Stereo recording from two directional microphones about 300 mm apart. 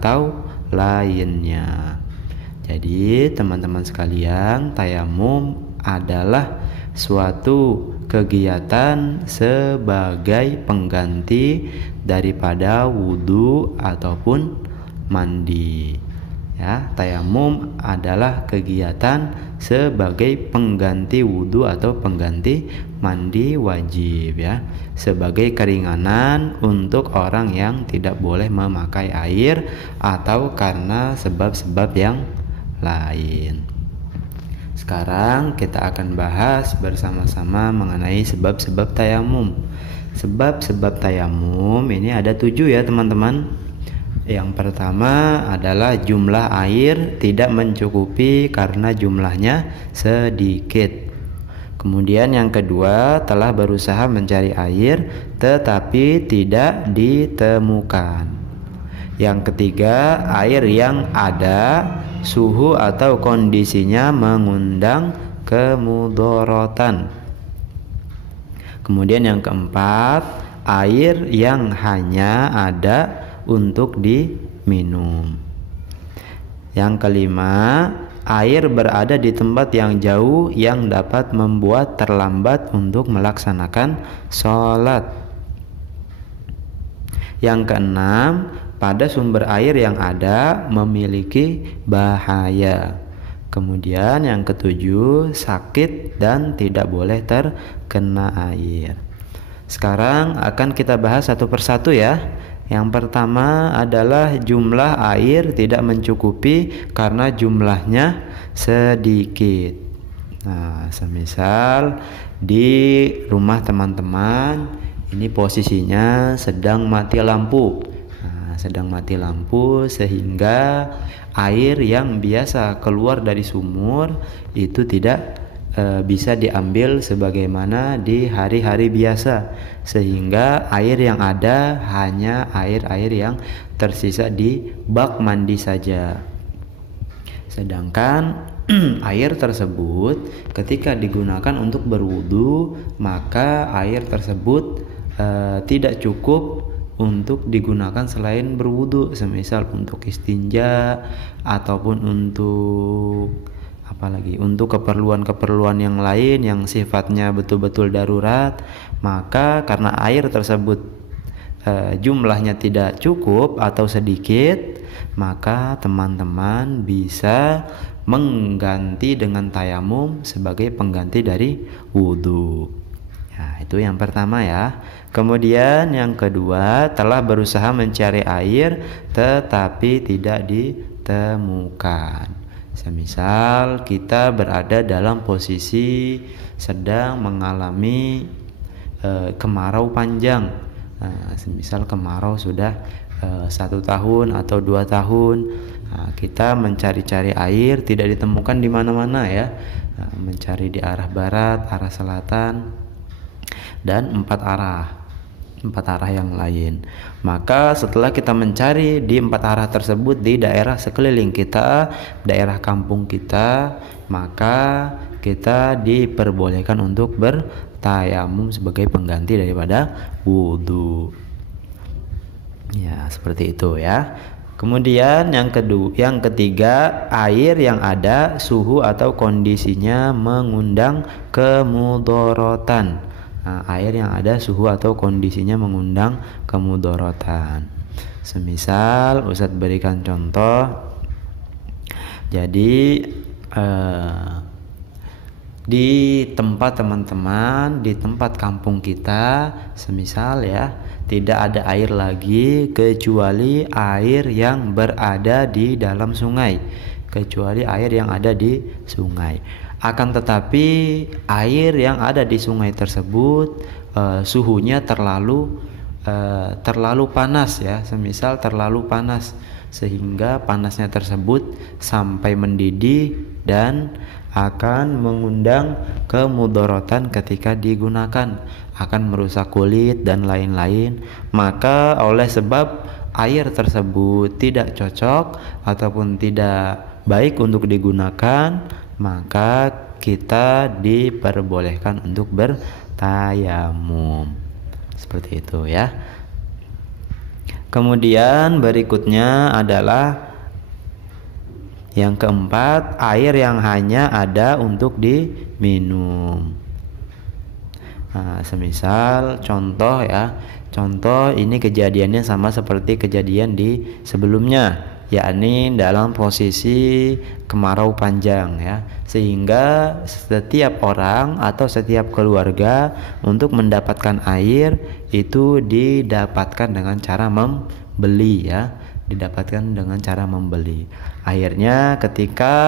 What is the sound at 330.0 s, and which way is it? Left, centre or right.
Speech, right.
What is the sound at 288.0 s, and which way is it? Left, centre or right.
A man's voice, right.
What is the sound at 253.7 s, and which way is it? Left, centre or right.
Speech, right.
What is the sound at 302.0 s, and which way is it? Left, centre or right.
A man's voice, right.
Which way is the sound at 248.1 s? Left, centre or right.
Right.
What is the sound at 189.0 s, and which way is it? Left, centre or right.
Speech, right.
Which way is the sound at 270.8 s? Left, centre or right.
Right.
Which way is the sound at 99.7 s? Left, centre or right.
Right.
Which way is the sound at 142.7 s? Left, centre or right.
Right.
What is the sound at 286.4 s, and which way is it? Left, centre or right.
A man's voice, right.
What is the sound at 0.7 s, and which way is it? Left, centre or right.
Speech, right.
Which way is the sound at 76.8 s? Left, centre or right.
Right.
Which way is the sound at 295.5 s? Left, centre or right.
Right.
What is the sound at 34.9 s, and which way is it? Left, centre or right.
Speech, right.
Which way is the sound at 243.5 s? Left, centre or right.
Right.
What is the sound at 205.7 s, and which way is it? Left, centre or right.
Speech, right.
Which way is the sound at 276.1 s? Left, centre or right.
Right.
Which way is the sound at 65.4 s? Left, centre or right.
Right.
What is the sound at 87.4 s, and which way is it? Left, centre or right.
A man's voice, right.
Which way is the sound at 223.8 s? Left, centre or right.
Right.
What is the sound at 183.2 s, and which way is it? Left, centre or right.
Speech, right.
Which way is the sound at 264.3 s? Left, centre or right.
Right.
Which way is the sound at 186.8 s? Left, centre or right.
Right.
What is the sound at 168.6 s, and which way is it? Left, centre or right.
Speech, right.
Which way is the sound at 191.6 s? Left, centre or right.
Right.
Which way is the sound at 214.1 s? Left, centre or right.
Right.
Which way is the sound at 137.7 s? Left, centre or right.
Right.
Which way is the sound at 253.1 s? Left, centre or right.
Right.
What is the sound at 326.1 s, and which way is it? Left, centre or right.
Speech, right.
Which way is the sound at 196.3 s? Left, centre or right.
Right.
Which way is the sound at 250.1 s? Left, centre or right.
Right.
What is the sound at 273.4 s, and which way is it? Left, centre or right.
A man's voice, right.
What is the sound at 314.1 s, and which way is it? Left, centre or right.
Speech, right.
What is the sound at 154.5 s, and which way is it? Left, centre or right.
A man's voice, right.